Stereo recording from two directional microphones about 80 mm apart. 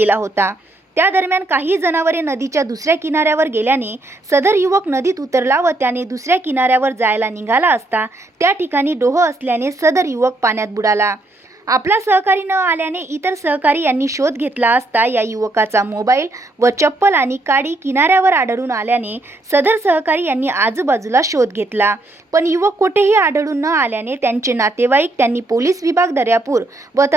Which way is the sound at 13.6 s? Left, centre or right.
Right.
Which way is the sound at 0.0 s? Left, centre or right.
Right.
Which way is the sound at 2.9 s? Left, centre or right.
Right.